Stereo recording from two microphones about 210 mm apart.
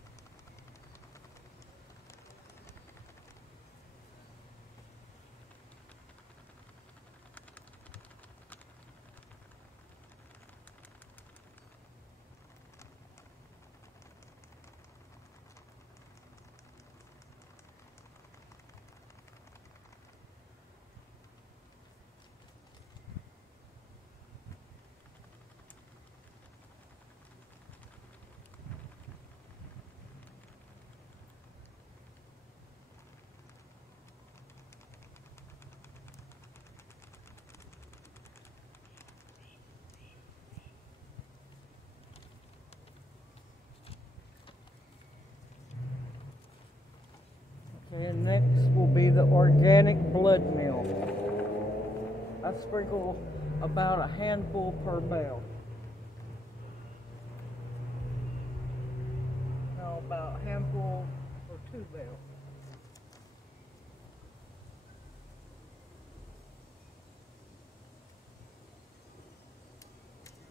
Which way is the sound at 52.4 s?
15° left (ahead or behind).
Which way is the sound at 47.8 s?
20° left (ahead or behind).